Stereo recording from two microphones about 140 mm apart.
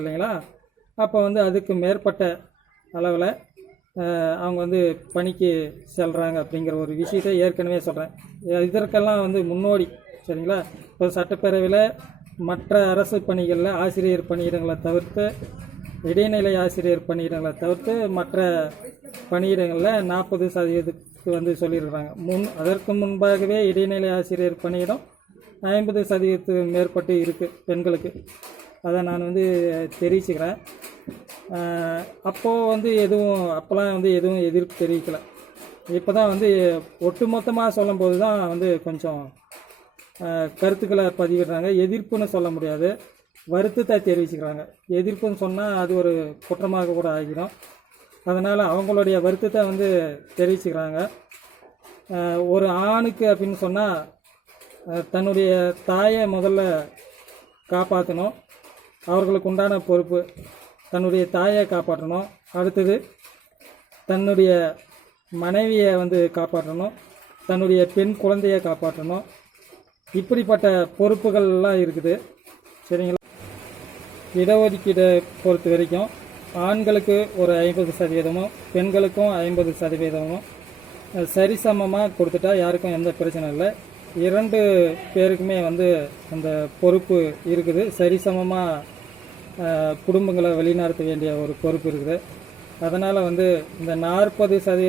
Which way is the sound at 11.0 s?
15° left (ahead or behind).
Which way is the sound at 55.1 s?
15° left (ahead or behind).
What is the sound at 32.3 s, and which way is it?
Speech, 15° left (ahead or behind).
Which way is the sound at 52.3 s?
15° left (ahead or behind).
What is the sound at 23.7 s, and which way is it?
Speech, 15° left (ahead or behind).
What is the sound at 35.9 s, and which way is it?
Speech, 15° left (ahead or behind).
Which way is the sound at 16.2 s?
15° left (ahead or behind).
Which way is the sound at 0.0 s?
15° left (ahead or behind).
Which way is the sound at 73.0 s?
15° left (ahead or behind).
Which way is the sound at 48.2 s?
15° left (ahead or behind).